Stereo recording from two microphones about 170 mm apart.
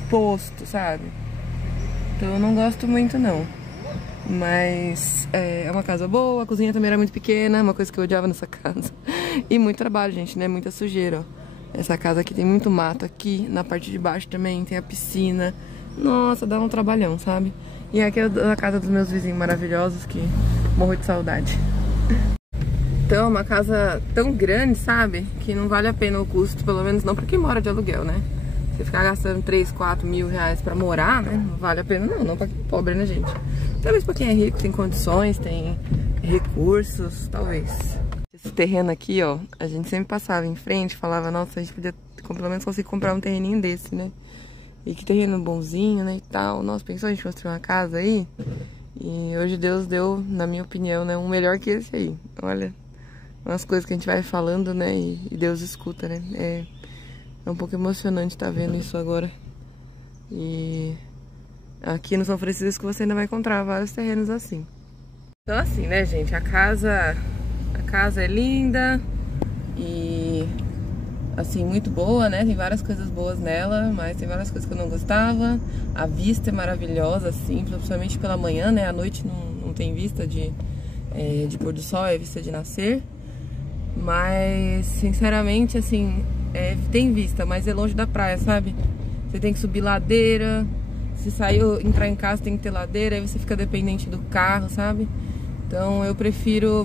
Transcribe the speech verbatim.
posto, sabe? Então eu não gosto muito não. Mas é, é uma casa boa, a cozinha também era muito pequena, uma coisa que eu odiava nessa casa. E muito trabalho, gente, né? Muita sujeira, ó. Essa casa aqui tem muito mato. Aqui na parte de baixo também tem a piscina. Nossa, dá um trabalhão, sabe? E aqui é a casa dos meus vizinhos maravilhosos, que morro de saudade. Então, uma casa tão grande, sabe? Que não vale a pena o custo, pelo menos não pra quem mora de aluguel, né? Você ficar gastando três, quatro mil reais pra morar, né? Não vale a pena não, não pra quem é pobre, né, gente? Talvez pra quem é rico, tem condições, tem recursos, talvez. Esse terreno aqui, ó, a gente sempre passava em frente, falava, nossa, a gente podia pelo menos conseguir comprar um terreninho desse, né? E que terreno bonzinho, né, e tal. Nossa, pensou a gente construir uma casa aí? E hoje Deus deu, na minha opinião, né, um melhor que esse aí. Olha, umas coisas que a gente vai falando, né, e, e Deus escuta, né? É, é um pouco emocionante estar vendo isso agora. E aqui no São Francisco você ainda vai encontrar vários terrenos assim. Então assim, né, gente, a casa... A casa é linda e, assim, muito boa, né? Tem várias coisas boas nela, mas tem várias coisas que eu não gostava. A vista é maravilhosa, assim, principalmente pela manhã, né? À noite não, não tem vista de, é, de pôr do sol, é vista de nascer. Mas, sinceramente, assim, é, tem vista, mas é longe da praia, sabe? Você tem que subir ladeira, se sair, entrar em casa tem que ter ladeira, aí você fica dependente do carro, sabe? Então eu prefiro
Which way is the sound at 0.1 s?
15° left (ahead or behind).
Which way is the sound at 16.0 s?
40° left (ahead or behind).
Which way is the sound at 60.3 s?
25° left (ahead or behind).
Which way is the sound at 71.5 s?
Centre (ahead or behind).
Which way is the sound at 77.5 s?
5° left (ahead or behind).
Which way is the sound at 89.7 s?
10° left (ahead or behind).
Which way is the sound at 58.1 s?
25° left (ahead or behind).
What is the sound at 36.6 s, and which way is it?
Speech, 10° left (ahead or behind).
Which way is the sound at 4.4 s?
15° left (ahead or behind).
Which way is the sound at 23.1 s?
15° left (ahead or behind).